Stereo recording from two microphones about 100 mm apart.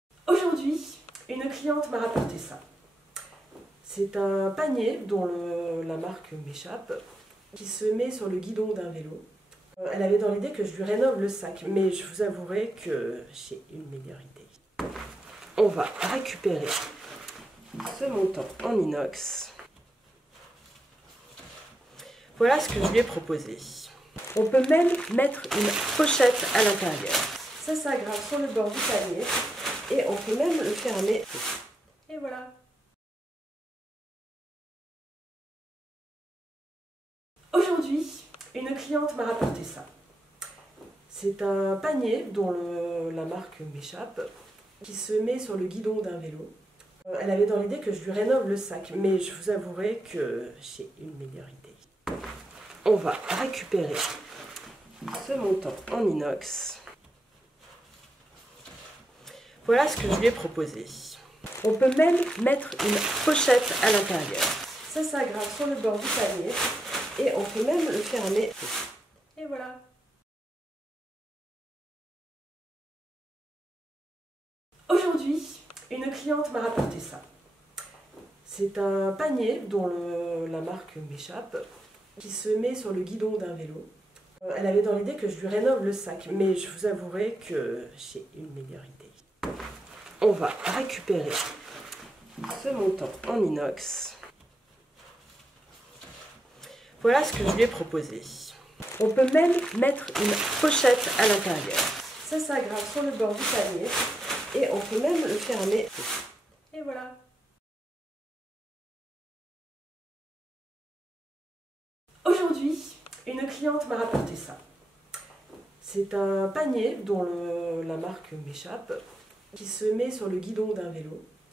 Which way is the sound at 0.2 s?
Centre (ahead or behind).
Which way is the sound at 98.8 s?
30° left (ahead or behind).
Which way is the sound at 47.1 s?
5° right (ahead or behind).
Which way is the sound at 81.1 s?
5° right (ahead or behind).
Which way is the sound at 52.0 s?
5° right (ahead or behind).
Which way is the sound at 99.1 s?
15° left (ahead or behind).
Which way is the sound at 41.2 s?
5° right (ahead or behind).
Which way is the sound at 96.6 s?
Centre (ahead or behind).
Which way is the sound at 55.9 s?
Centre (ahead or behind).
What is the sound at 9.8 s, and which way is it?
Speech, 5° right (ahead or behind).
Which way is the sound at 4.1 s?
5° right (ahead or behind).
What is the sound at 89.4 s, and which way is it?
Speech, 5° right (ahead or behind).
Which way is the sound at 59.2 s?
5° left (ahead or behind).